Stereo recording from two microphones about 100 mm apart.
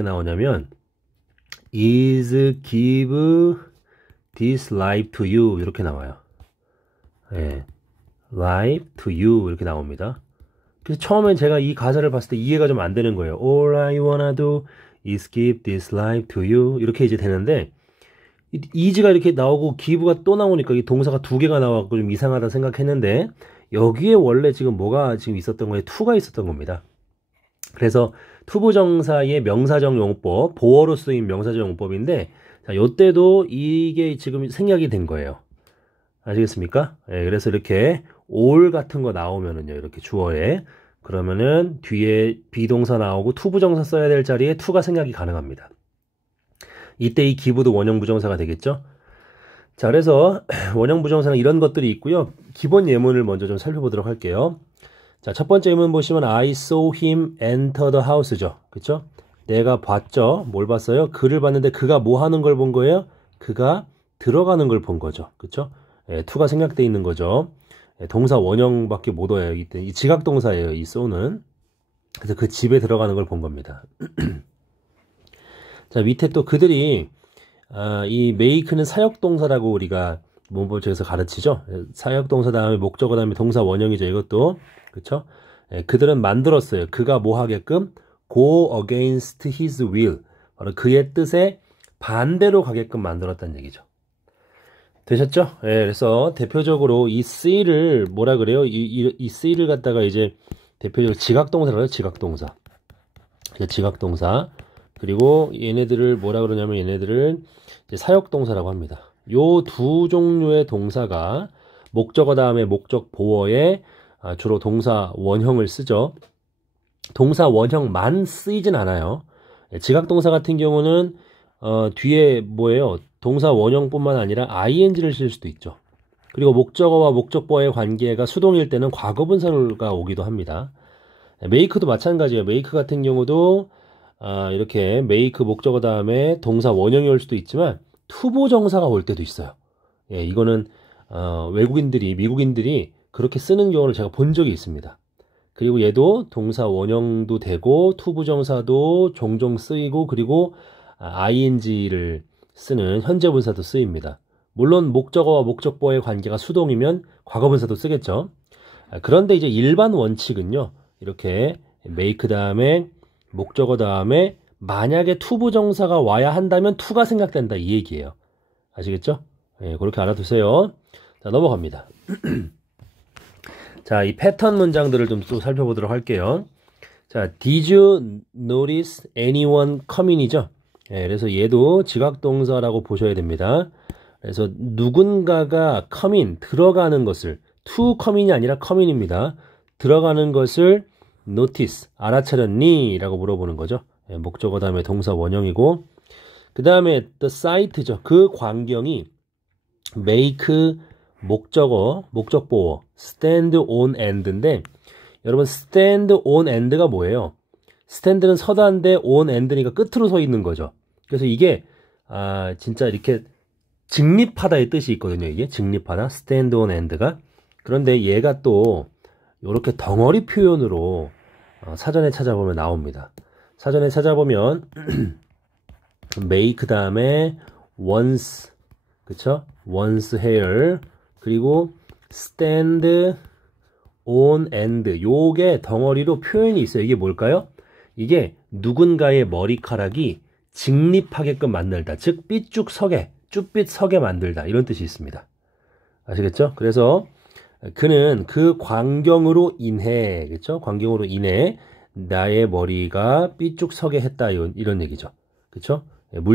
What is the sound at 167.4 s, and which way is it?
Speech, 55° right (ahead or behind).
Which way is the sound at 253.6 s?
25° right (ahead or behind).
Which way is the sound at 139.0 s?
70° right (ahead or behind).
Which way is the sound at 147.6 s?
55° right (ahead or behind).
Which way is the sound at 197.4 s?
60° right (ahead or behind).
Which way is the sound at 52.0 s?
30° right (ahead or behind).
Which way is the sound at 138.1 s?
35° right (ahead or behind).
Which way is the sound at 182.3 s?
30° right (ahead or behind).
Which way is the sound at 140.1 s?
55° right (ahead or behind).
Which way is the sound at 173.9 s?
20° right (ahead or behind).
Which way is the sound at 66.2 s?
30° right (ahead or behind).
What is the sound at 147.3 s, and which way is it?
Speech, 75° right (ahead or behind).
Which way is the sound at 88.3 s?
25° right (ahead or behind).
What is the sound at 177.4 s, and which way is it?
Speech, 50° right (ahead or behind).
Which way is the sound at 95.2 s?
20° right (ahead or behind).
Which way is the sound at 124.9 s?
45° right (ahead or behind).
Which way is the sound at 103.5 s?
70° right (ahead or behind).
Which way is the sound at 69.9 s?
35° right (ahead or behind).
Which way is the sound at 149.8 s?
60° right (ahead or behind).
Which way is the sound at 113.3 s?
45° right (ahead or behind).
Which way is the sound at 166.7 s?
35° right (ahead or behind).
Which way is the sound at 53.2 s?
30° right (ahead or behind).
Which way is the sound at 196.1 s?
65° right (ahead or behind).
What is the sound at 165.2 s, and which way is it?
Speech, 40° right (ahead or behind).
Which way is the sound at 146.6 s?
60° right (ahead or behind).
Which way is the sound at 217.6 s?
35° right (ahead or behind).